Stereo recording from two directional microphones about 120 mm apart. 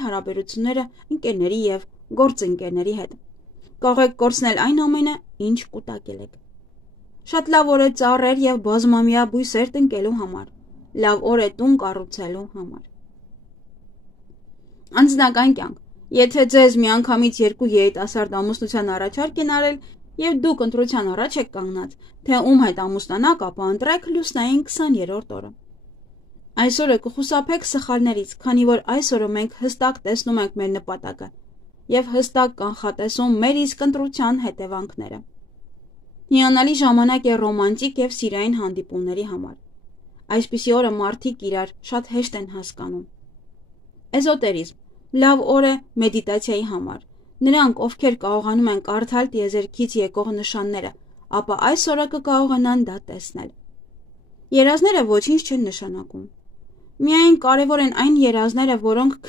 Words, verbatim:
հարաբերությունները ընկերների և գործընկերների հետ։ Կարող եք կորցնել այն ամենը, ինչ կուտակել եք։ Շատ լավ օր է ծառեր և բազմամյա բույսեր տնկելու համար։ Լավ օր է տուն կառուցելու համար։ Անձնական կյանք։ Եթե ձեզ միանգամից երկու երիտասարդ ամուսնության առաջարկ են արել և դուք ընտրության առաջ եք կանգնած, թե ում հետ ամուսնանաք, ապա ընտրեք լուսնային քսաներորդ օրը։ Այսօրը կխուսափեք սխալներից, քանի որ այսօրը մենք հստակ տեսնում ենք մեր նպատակը և հստակ կանխատեսում մեր իսկ ընտրության հետևանքները։ Հիանալի ժամանակ է ռոմանտիկ և սիրային հանդիպումների համար։ Այսպիսի օրը մարդիկ իրար շատ հեշտ են հասկանում։ Էզոտերիզմ։ Լավ օր է մեդիտացիայի համար։ Նրանք, ովքեր կարողանում են կարդալ տիեզերքից եկող նշանները, ապա այս օրը կկարողանան դա տեսնել։ Երազները ոչինչ չեն նշանակում։ Միայն կարևոր են այն երազները, որոնք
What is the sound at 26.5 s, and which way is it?
A woman's voice, 40° left (ahead or behind).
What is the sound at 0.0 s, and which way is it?
Speech, 40° left (ahead or behind).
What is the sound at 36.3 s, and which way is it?
A woman's voice, 35° left (ahead or behind).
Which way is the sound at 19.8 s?
35° left (ahead or behind).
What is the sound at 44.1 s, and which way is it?
A woman's voice, 45° left (ahead or behind).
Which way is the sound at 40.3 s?
40° left (ahead or behind).